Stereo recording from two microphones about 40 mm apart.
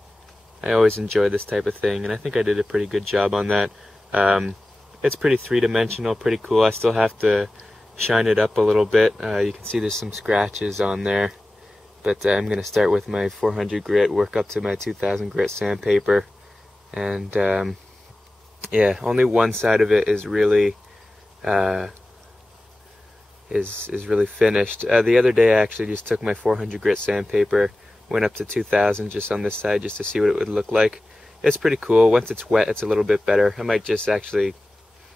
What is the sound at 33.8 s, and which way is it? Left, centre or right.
Speech, centre.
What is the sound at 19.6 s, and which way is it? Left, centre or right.
Speech, centre.